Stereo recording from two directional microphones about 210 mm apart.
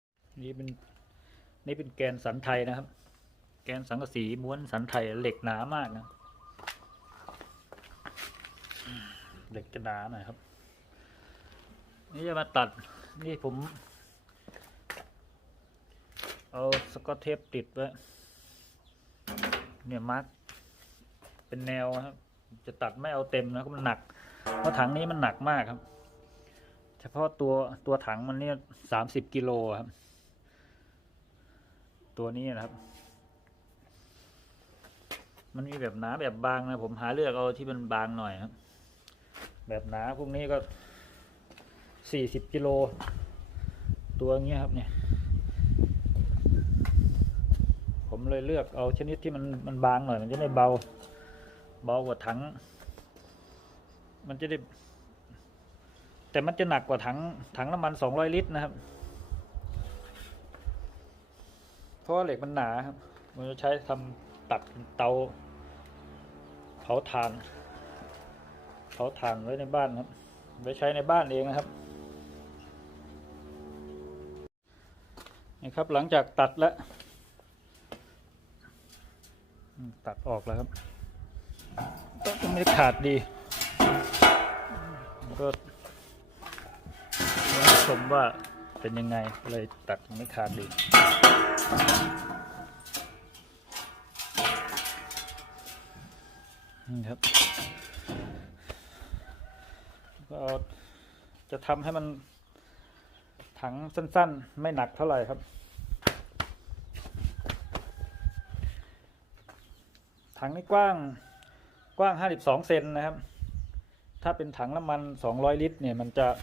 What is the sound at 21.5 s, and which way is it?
Speech, centre (ahead or behind).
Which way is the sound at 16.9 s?
Centre (ahead or behind).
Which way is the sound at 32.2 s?
10° left (ahead or behind).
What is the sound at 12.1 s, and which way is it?
Speech, 5° left (ahead or behind).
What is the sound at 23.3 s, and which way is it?
Speech, centre (ahead or behind).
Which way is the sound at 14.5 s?
15° right (ahead or behind).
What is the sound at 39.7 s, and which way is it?
Speech, 10° left (ahead or behind).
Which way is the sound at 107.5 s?
20° right (ahead or behind).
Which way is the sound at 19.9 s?
5° left (ahead or behind).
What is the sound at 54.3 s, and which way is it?
Speech, centre (ahead or behind).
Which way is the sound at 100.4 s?
10° right (ahead or behind).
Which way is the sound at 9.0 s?
5° left (ahead or behind).